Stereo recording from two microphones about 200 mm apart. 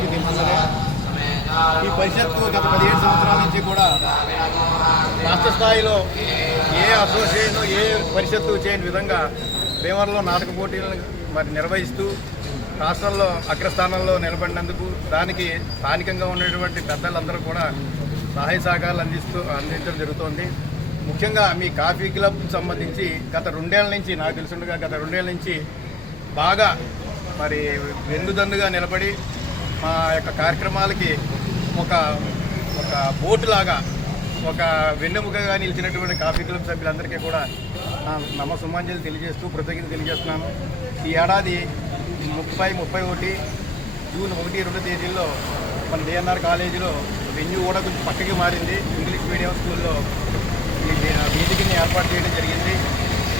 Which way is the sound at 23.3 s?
15° right (ahead or behind).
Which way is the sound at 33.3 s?
5° right (ahead or behind).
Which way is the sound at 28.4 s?
5° right (ahead or behind).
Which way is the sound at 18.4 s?
5° right (ahead or behind).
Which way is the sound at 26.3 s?
10° right (ahead or behind).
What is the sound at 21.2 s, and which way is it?
Speech, 15° right (ahead or behind).